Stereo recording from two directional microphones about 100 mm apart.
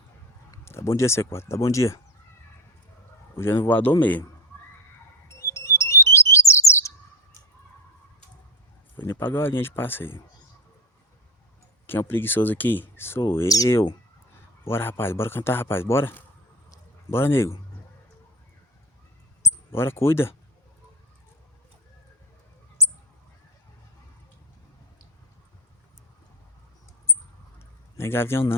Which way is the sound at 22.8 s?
30° left (ahead or behind).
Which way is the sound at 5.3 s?
30° left (ahead or behind).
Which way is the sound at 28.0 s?
25° left (ahead or behind).